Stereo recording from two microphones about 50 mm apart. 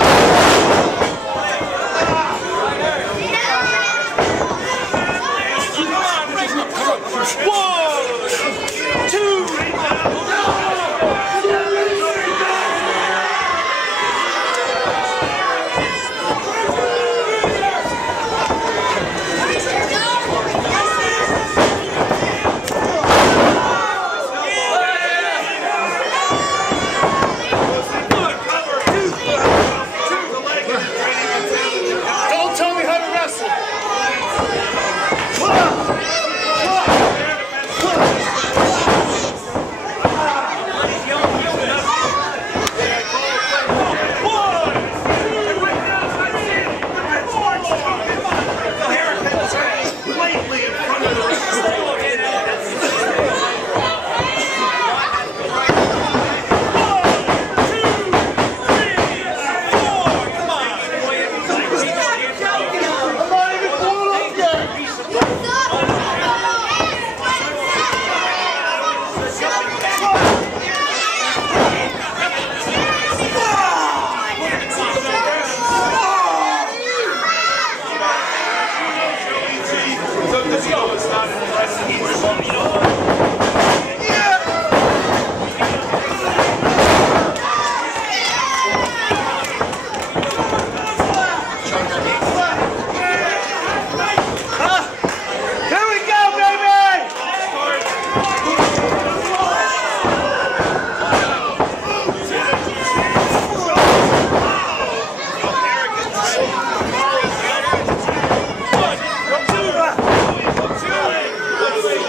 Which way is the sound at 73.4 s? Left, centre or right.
Centre.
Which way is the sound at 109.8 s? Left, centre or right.
Centre.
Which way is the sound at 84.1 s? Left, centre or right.
Centre.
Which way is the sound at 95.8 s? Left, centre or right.
Centre.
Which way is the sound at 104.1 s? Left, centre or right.
Centre.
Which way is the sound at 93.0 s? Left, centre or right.
Right.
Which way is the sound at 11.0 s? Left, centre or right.
Centre.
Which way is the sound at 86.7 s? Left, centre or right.
Centre.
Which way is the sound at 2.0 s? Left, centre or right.
Centre.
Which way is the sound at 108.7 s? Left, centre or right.
Centre.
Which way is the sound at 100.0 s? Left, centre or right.
Centre.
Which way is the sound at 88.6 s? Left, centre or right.
Centre.